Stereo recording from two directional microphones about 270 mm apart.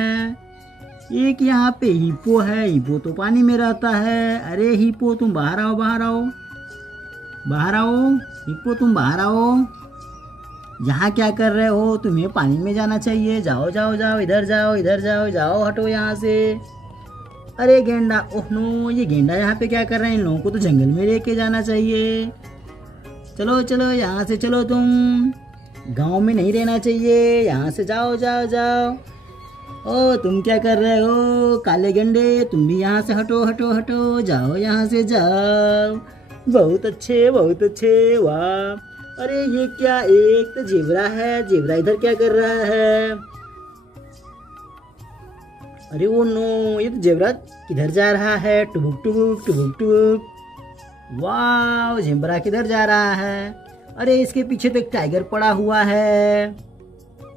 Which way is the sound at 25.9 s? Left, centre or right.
Centre.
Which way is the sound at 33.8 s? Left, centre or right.
Centre.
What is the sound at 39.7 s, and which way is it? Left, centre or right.
Speech, centre.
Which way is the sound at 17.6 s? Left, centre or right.
Centre.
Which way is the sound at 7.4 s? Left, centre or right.
Centre.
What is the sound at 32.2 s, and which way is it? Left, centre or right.
Speech, right.